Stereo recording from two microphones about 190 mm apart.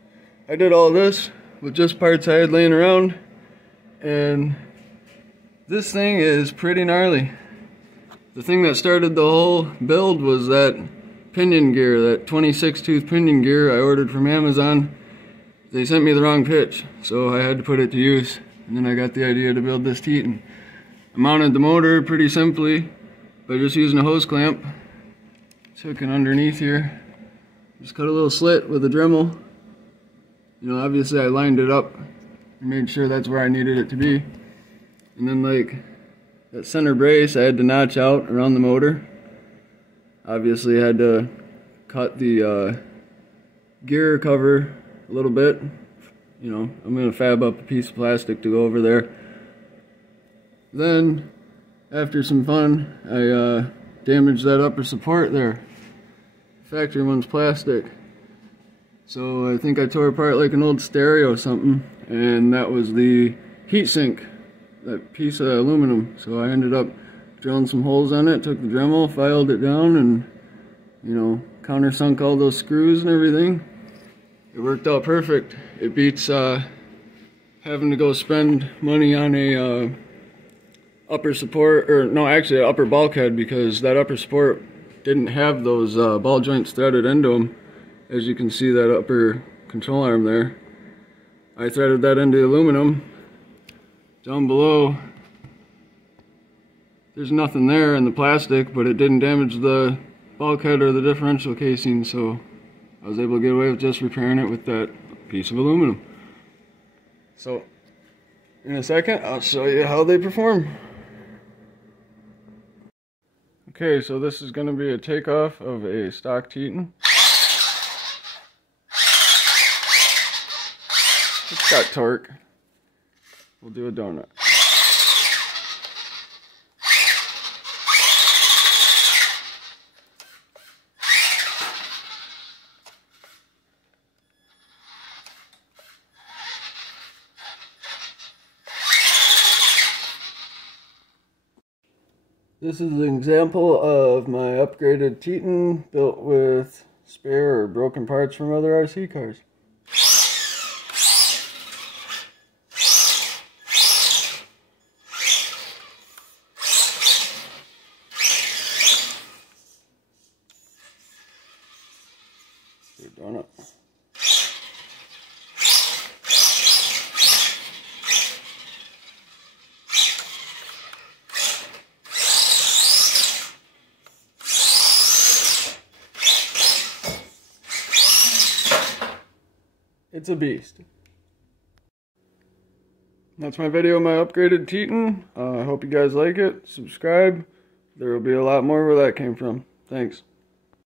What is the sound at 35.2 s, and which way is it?
A man's voice, 20° right (ahead or behind).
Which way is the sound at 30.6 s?
20° right (ahead or behind).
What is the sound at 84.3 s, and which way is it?
Speech, centre (ahead or behind).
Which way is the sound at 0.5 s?
10° right (ahead or behind).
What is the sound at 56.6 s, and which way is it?
Speech, 20° right (ahead or behind).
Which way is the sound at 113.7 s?
10° right (ahead or behind).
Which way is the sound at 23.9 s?
10° right (ahead or behind).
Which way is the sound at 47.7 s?
10° right (ahead or behind).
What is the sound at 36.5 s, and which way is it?
Speech, 10° right (ahead or behind).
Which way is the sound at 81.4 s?
5° right (ahead or behind).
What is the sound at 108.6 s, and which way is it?
A man's voice, 15° right (ahead or behind).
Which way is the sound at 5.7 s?
15° right (ahead or behind).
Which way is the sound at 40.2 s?
10° right (ahead or behind).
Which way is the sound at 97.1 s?
5° right (ahead or behind).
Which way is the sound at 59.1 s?
15° right (ahead or behind).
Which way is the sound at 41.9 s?
15° right (ahead or behind).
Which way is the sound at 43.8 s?
15° right (ahead or behind).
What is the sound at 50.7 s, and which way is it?
Speech, 20° right (ahead or behind).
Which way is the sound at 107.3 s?
15° right (ahead or behind).